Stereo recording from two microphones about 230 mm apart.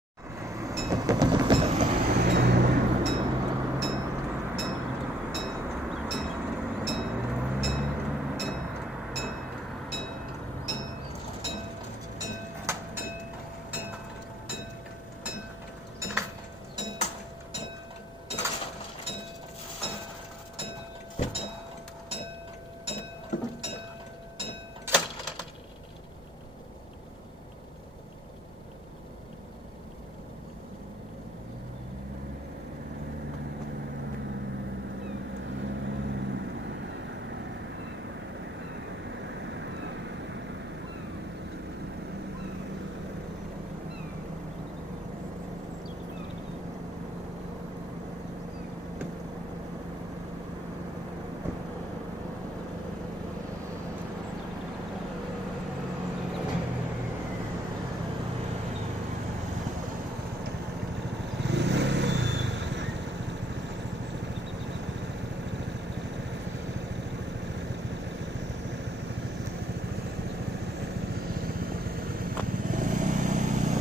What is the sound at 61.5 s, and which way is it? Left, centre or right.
Vehicle, right.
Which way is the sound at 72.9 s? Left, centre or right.
Right.